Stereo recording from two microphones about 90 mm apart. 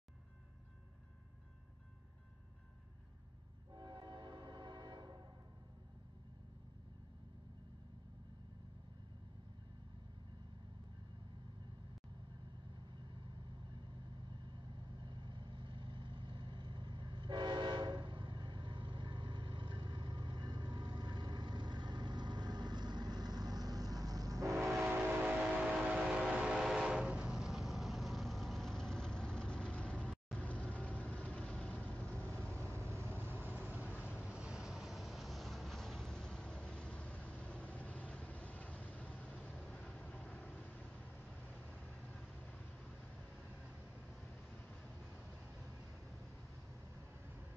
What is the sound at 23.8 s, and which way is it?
Train, 40° right (ahead or behind).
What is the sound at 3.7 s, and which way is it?
Train, 55° right (ahead or behind).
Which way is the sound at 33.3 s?
20° right (ahead or behind).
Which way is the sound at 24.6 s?
10° right (ahead or behind).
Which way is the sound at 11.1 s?
60° right (ahead or behind).